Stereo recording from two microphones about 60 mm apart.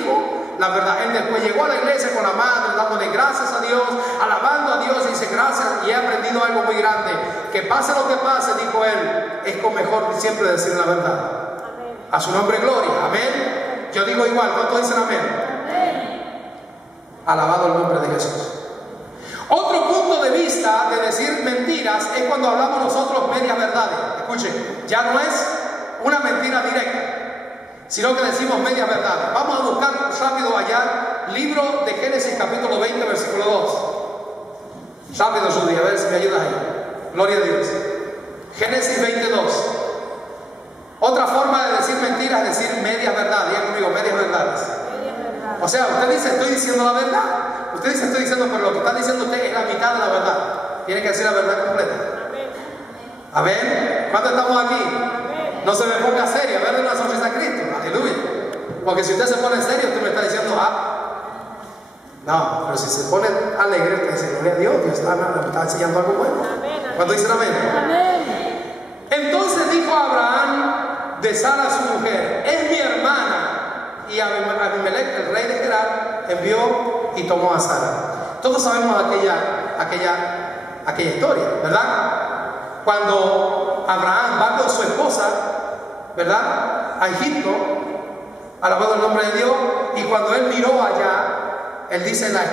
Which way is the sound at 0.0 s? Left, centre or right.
Centre.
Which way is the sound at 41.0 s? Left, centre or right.
Centre.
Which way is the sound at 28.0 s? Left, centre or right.
Centre.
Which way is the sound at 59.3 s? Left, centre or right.
Centre.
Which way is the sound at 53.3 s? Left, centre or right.
Centre.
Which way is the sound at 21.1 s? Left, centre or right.
Centre.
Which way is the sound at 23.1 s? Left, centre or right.
Centre.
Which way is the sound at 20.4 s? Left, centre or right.
Centre.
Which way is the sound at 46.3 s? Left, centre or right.
Centre.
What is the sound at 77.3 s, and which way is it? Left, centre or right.
A man's voice, centre.